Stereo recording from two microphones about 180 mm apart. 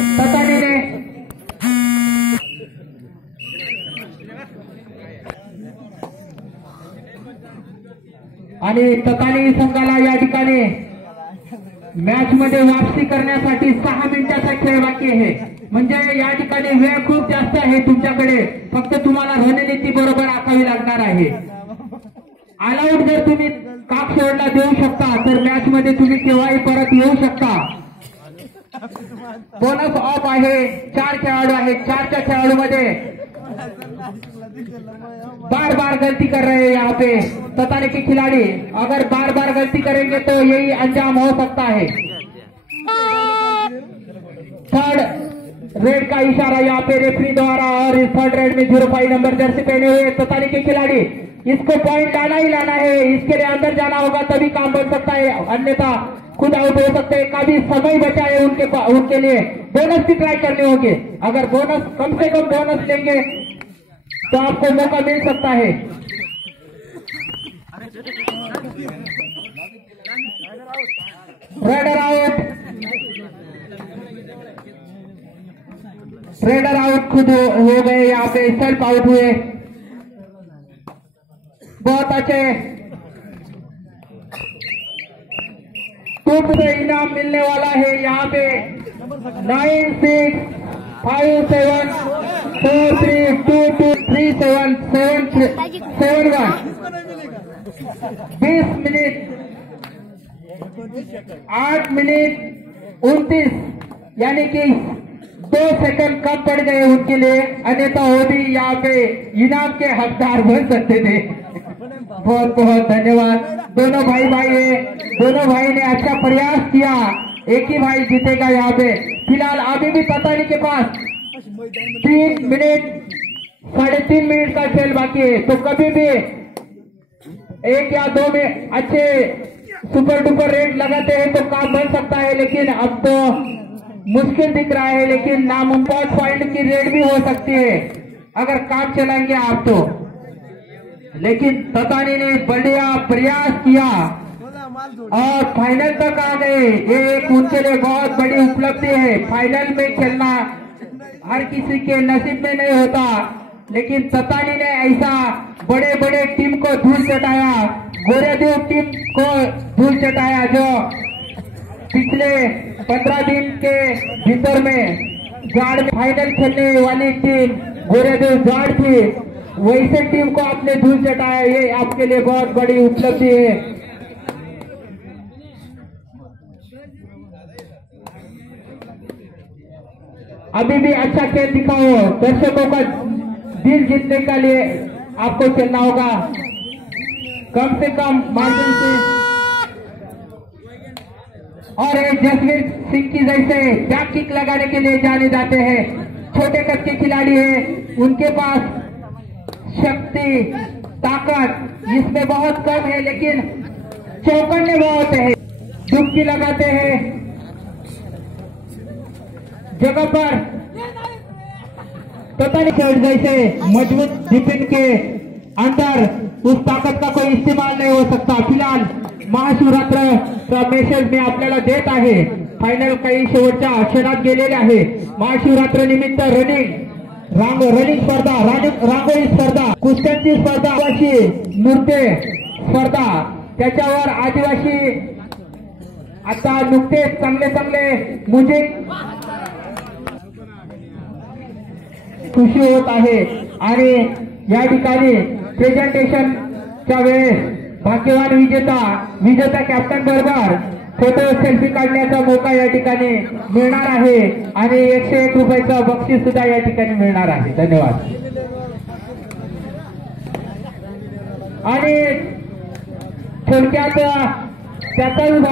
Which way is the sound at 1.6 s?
30° right (ahead or behind).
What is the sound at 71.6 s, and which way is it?
A man's voice, 65° right (ahead or behind).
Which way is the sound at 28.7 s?
25° left (ahead or behind).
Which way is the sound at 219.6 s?
50° right (ahead or behind).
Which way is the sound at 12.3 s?
85° right.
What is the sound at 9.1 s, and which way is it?
Speech, 85° right.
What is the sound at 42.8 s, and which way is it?
Child singing, 25° left (ahead or behind).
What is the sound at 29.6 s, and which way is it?
A man's voice, 60° right (ahead or behind).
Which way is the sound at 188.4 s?
20° left (ahead or behind).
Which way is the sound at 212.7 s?
45° right (ahead or behind).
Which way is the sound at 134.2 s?
75° right (ahead or behind).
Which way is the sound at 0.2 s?
55° right (ahead or behind).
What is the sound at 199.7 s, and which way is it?
A man's voice, 55° right (ahead or behind).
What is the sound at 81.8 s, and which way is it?
A man's voice, 55° right (ahead or behind).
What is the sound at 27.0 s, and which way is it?
A woman's voice, 70° right (ahead or behind).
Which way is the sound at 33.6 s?
30° left (ahead or behind).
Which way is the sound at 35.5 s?
65° right (ahead or behind).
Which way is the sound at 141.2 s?
55° right (ahead or behind).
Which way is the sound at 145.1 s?
60° right (ahead or behind).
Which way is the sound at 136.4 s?
70° right (ahead or behind).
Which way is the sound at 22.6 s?
85° right.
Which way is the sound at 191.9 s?
65° right (ahead or behind).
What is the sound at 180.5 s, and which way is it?
A man's voice, 85° right.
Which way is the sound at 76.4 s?
55° right (ahead or behind).